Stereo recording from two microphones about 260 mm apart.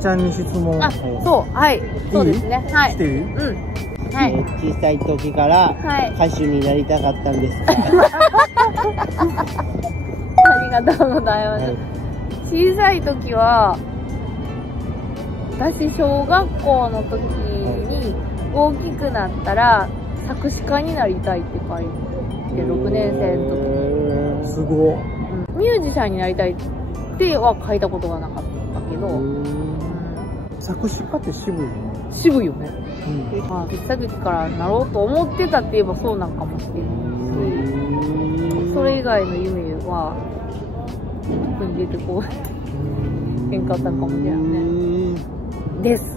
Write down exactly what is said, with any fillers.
ちゃんに質問。あ、そう、はい。そうですね。はい。していい？うん。はい。小さい時から歌手になりたかったんです。ありがとうございます。小さい時は、私小学校の時に大きくなったら作詞家になりたいって書いて、ろくねん生の時に。すごい。ミュージシャンになりたいっては書いたことがなかったけど、作詞家って渋いよね。渋いよね。うん、まあ小さい時からなろうと思ってたって言えばそうなんかもしれないし、それ以外の夢は特に出てこへんかったかもしれないね。です。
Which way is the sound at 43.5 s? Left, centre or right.
Centre.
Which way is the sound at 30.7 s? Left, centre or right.
Centre.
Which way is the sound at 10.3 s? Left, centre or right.
Centre.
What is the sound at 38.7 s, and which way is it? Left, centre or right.
Speech, centre.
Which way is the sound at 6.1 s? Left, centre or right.
Right.